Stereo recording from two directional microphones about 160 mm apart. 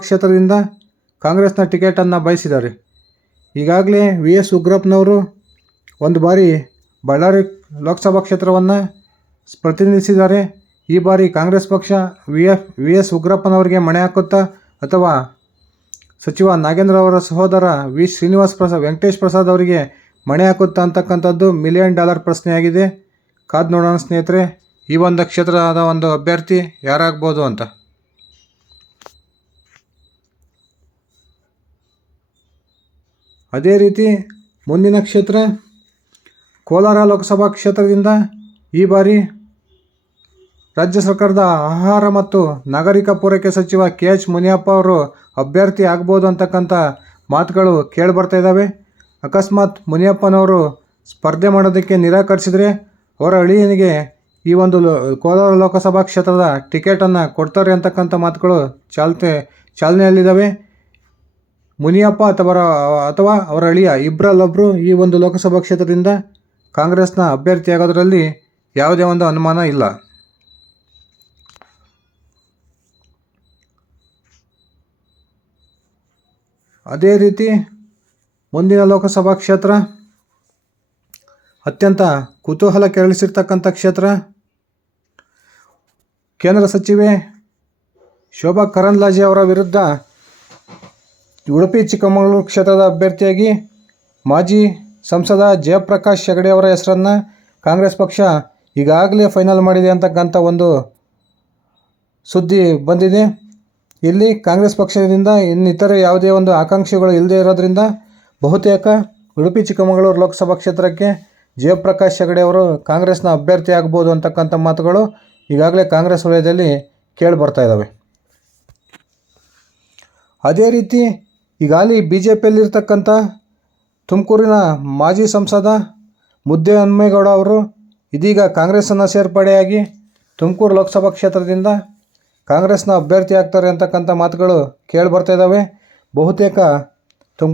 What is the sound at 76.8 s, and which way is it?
A man's voice, 20° right (ahead or behind).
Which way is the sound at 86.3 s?
20° right (ahead or behind).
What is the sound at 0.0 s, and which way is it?
Speech, 20° right (ahead or behind).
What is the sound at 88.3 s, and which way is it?
A man's voice, 15° right (ahead or behind).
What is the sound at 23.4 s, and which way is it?
Speech, 15° right (ahead or behind).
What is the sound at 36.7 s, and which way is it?
Speech, 15° right (ahead or behind).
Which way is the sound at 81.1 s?
20° right (ahead or behind).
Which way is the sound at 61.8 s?
15° right (ahead or behind).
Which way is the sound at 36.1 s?
25° right (ahead or behind).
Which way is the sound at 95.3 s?
20° right (ahead or behind).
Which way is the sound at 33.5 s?
15° right (ahead or behind).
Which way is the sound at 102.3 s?
20° right (ahead or behind).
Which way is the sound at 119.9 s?
20° right (ahead or behind).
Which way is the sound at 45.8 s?
20° right (ahead or behind).